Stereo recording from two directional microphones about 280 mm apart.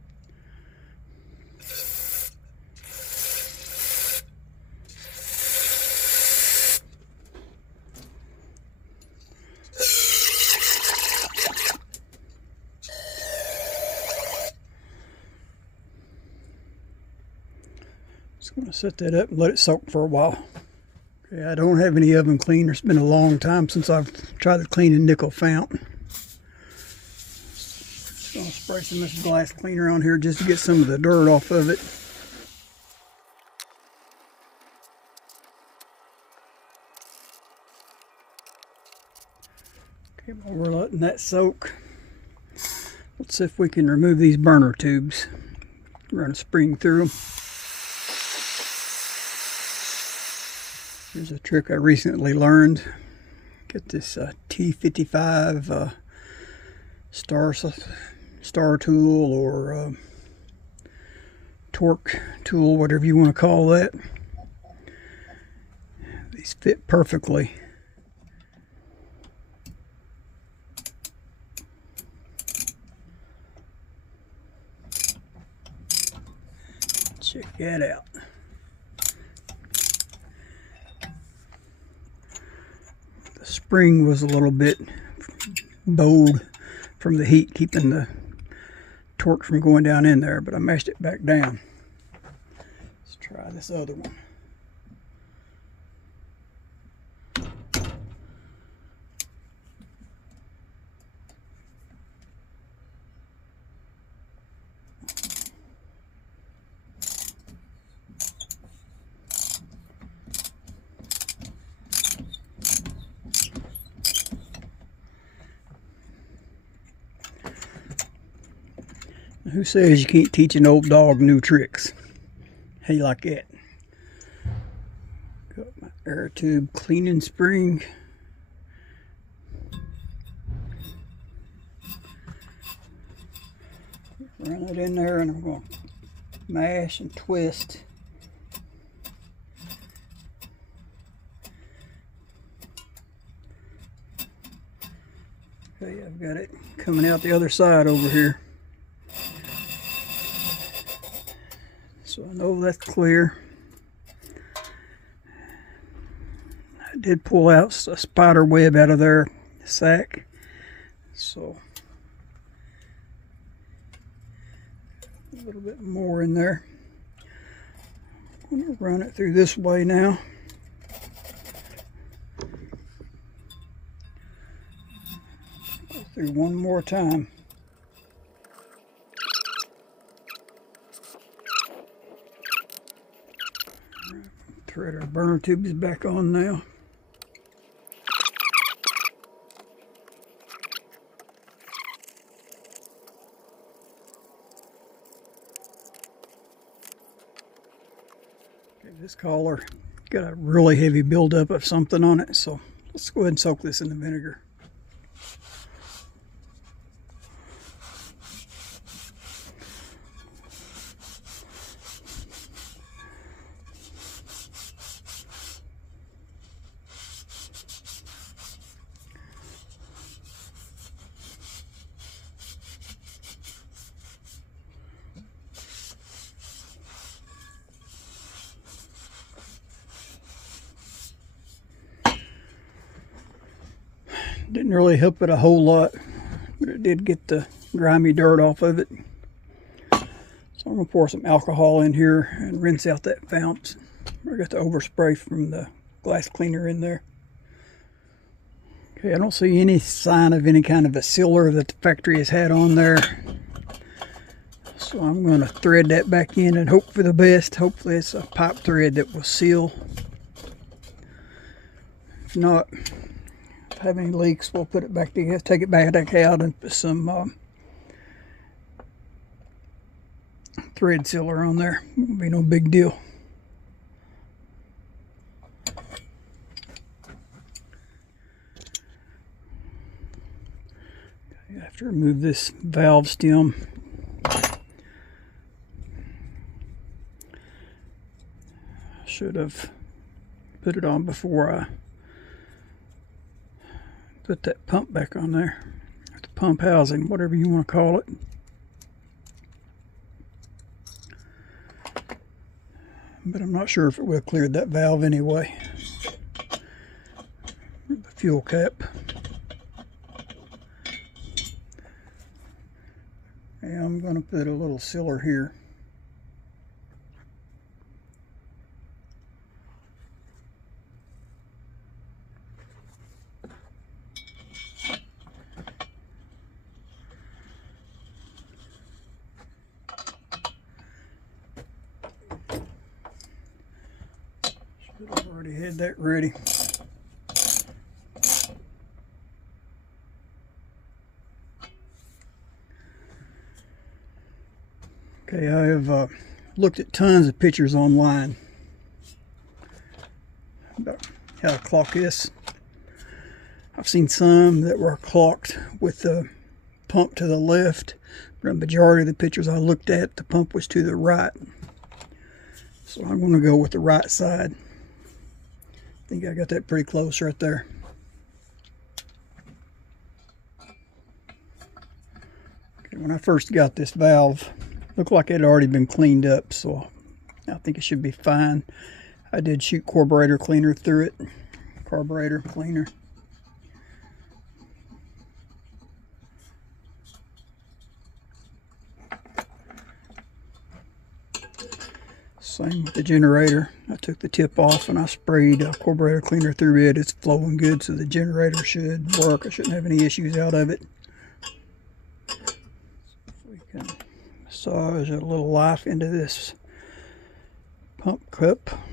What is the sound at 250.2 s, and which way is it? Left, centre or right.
Speech, left.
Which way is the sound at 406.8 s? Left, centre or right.
Left.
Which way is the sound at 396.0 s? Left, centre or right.
Left.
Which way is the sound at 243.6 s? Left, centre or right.
Left.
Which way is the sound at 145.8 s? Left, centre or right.
Left.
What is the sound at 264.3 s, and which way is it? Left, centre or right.
Speech, left.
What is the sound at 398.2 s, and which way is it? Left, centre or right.
Speech, left.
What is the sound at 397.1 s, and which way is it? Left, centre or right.
Speech, left.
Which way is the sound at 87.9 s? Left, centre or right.
Left.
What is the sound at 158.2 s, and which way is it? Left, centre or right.
Speech, left.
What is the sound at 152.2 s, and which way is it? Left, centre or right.
Speech, left.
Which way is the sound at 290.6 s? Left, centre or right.
Left.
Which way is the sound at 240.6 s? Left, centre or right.
Left.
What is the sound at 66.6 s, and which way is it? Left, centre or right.
Speech, left.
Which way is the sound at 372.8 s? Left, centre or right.
Left.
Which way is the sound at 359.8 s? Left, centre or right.
Left.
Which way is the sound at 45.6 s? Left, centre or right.
Left.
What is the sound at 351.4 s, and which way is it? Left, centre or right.
Speech, left.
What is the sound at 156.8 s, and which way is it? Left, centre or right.
Speech, left.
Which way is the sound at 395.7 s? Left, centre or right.
Left.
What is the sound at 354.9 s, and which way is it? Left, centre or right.
Speech, left.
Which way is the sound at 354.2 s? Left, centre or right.
Left.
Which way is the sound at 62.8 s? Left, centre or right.
Left.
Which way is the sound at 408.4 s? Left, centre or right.
Left.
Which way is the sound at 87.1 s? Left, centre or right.
Left.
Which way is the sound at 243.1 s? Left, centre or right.
Left.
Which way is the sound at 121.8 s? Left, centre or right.
Left.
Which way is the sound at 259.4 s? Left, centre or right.
Left.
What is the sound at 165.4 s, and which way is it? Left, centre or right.
Speech, left.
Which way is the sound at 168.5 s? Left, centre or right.
Left.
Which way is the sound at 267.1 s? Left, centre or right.
Left.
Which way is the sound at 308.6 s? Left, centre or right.
Left.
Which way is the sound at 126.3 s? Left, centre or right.
Left.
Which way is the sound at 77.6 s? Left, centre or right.
Left.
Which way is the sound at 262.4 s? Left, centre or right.
Left.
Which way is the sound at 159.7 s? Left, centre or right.
Left.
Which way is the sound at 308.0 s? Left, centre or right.
Left.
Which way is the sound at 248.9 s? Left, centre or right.
Left.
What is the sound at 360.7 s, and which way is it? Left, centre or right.
Speech, left.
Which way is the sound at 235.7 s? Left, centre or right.
Left.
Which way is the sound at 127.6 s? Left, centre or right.
Left.